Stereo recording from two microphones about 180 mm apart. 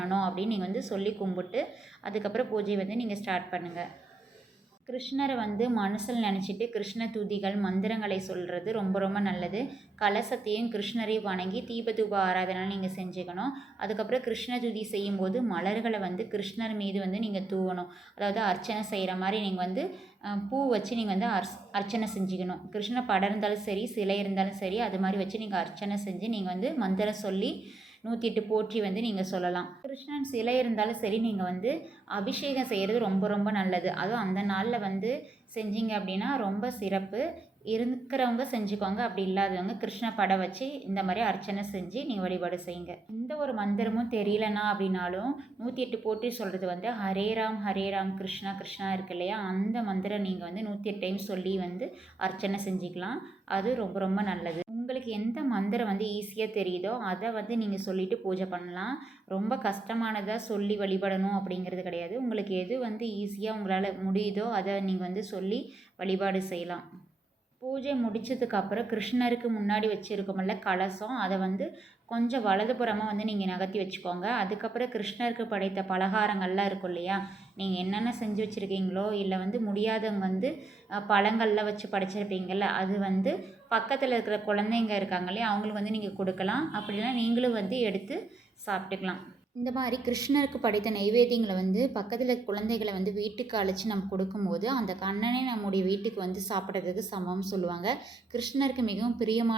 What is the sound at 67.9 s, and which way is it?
Speech, 5° right (ahead or behind).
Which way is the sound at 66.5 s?
Centre (ahead or behind).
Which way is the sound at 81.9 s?
Centre (ahead or behind).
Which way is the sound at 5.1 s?
Centre (ahead or behind).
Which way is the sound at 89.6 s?
20° right (ahead or behind).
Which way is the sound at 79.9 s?
5° right (ahead or behind).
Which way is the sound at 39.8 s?
5° right (ahead or behind).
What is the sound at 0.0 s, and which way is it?
A woman's voice, 5° right (ahead or behind).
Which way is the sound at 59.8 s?
Centre (ahead or behind).